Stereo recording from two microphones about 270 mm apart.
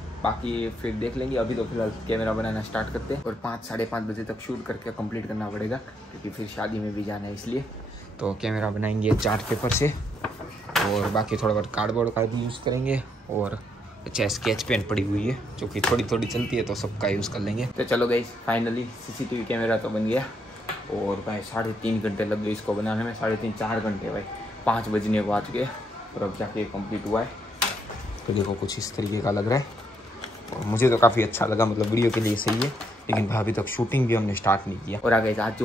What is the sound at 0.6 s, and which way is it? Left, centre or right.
Speech, centre.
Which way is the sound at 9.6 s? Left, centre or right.
Centre.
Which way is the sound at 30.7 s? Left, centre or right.
Centre.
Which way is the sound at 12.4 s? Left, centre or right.
Centre.